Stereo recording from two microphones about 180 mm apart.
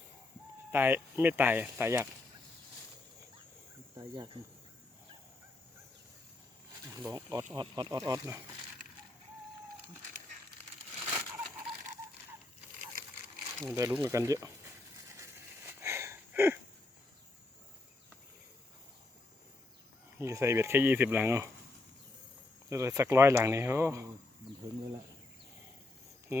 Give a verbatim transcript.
ตายไม่ตายตายยากตายยากลองอดอดอดอดอดนะได้รู้กันเยอะนี่ใส่เบ็ดแค่ยี่สิบหลังเอาเลยสักร้อยหลังนี่โอ้มันถึงเลยละ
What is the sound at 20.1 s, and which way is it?
Speech, 15° right (ahead or behind).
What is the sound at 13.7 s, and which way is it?
Speech, 15° right (ahead or behind).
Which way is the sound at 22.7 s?
15° right (ahead or behind).